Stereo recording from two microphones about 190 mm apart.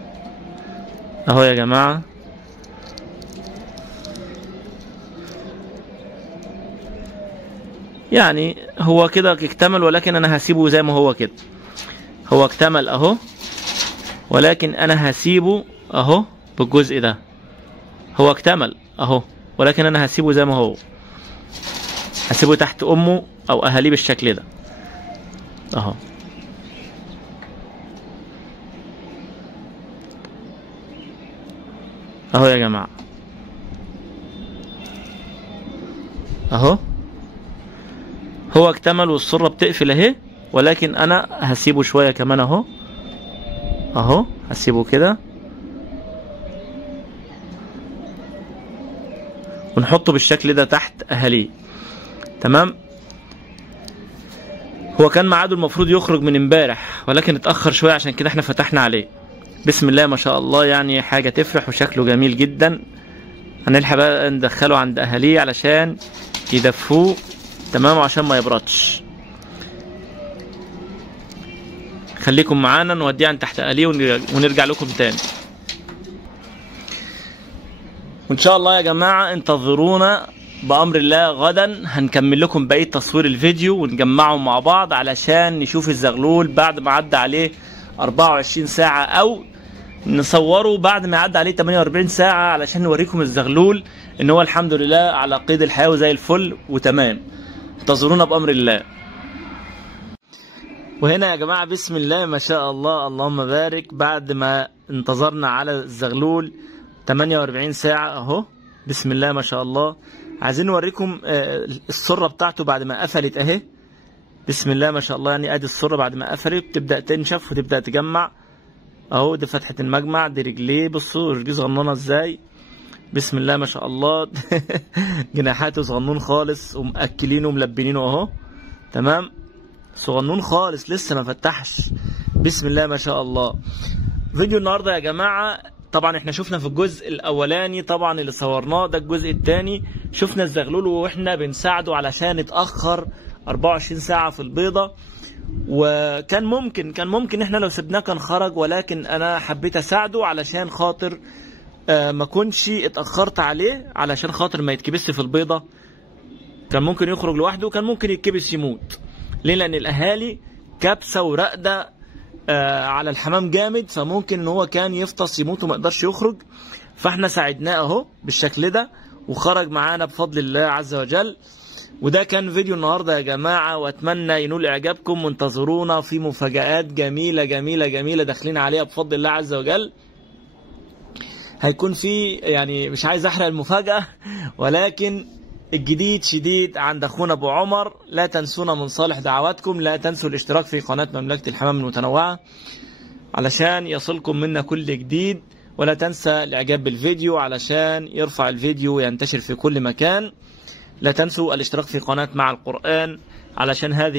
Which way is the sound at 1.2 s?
10° right (ahead or behind).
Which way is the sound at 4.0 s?
20° right (ahead or behind).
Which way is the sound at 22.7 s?
10° right (ahead or behind).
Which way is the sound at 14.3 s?
10° right (ahead or behind).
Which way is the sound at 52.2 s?
15° right (ahead or behind).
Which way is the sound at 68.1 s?
15° right (ahead or behind).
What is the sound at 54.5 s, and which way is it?
A man's voice, 10° right (ahead or behind).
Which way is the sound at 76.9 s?
15° right (ahead or behind).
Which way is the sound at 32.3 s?
15° right (ahead or behind).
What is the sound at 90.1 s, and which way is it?
Speech, centre (ahead or behind).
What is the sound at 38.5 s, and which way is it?
Speech, 10° right (ahead or behind).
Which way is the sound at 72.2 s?
10° right (ahead or behind).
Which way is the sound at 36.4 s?
20° right (ahead or behind).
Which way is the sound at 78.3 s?
20° right (ahead or behind).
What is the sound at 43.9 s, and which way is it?
Speech, 15° right (ahead or behind).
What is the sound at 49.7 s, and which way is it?
A man's voice, 10° right (ahead or behind).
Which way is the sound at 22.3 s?
10° right (ahead or behind).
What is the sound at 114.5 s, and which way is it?
Speech, 15° right (ahead or behind).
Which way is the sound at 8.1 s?
10° right (ahead or behind).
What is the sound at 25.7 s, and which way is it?
Speech, 10° right (ahead or behind).